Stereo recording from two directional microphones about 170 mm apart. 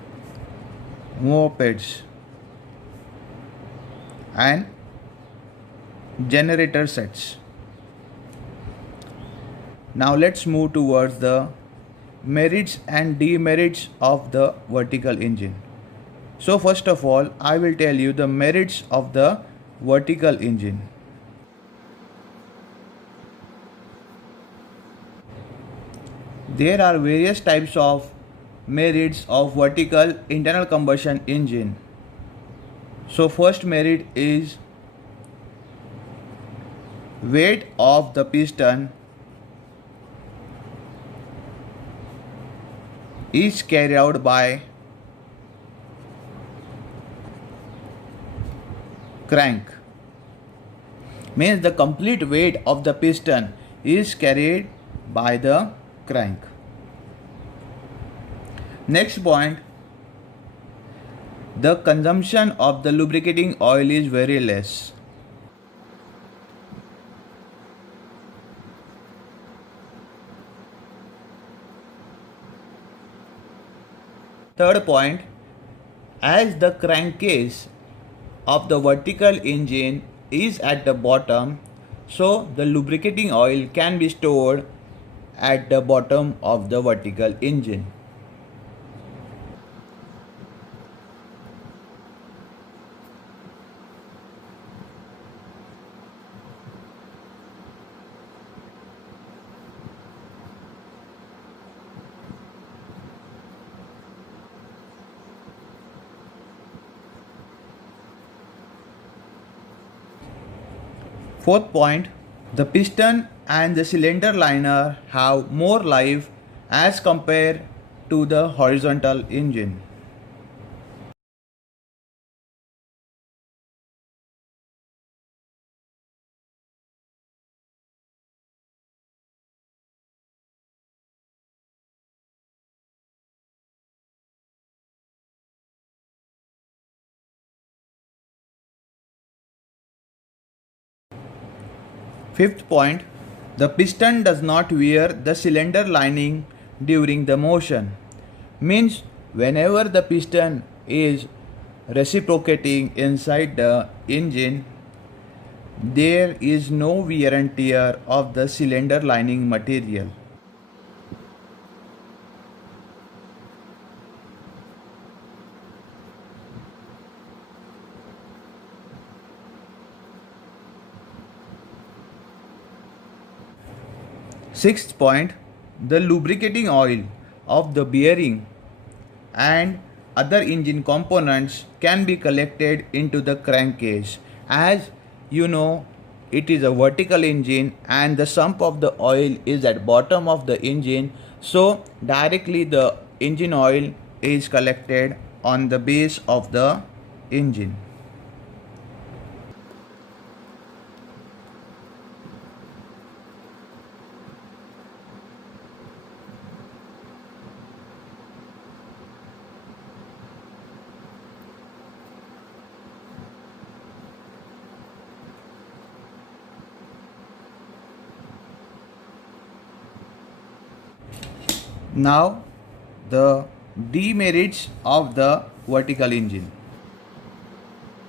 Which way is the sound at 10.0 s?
45° left (ahead or behind).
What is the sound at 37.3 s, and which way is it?
Speech, 55° left (ahead or behind).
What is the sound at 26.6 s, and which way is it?
A man's voice, 55° left (ahead or behind).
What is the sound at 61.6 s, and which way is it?
A man's voice, 55° left (ahead or behind).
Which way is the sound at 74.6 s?
50° left (ahead or behind).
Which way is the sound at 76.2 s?
50° left (ahead or behind).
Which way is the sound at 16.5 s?
50° left (ahead or behind).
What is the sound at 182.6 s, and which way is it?
A man's voice, 50° left (ahead or behind).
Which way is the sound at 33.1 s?
60° left (ahead or behind).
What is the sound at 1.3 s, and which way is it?
Speech, 55° left (ahead or behind).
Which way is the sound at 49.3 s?
55° left (ahead or behind).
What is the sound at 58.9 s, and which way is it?
A man's voice, 55° left (ahead or behind).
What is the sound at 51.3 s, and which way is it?
A man's voice, 45° left (ahead or behind).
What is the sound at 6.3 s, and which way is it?
Speech, 55° left (ahead or behind).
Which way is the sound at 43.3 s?
55° left (ahead or behind).